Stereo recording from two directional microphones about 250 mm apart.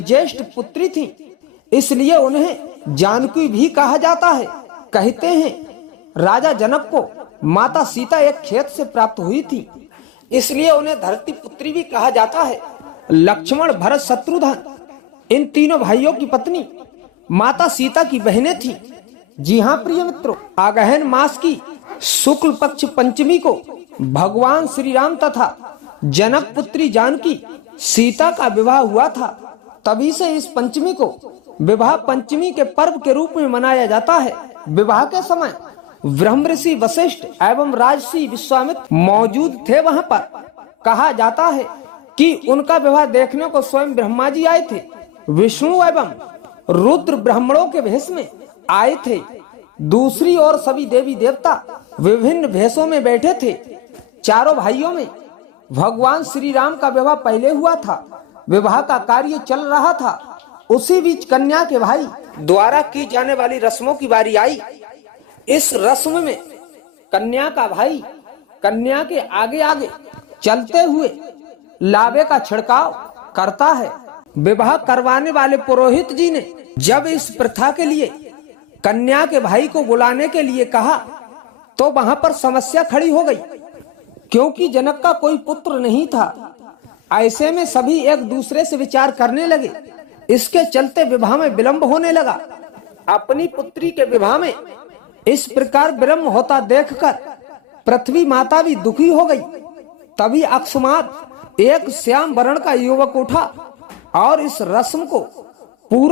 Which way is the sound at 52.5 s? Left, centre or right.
Left.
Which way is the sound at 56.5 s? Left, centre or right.
Centre.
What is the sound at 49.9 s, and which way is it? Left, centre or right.
A woman's voice, centre.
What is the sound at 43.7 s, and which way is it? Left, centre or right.
A woman's voice, left.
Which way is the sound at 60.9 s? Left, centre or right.
Centre.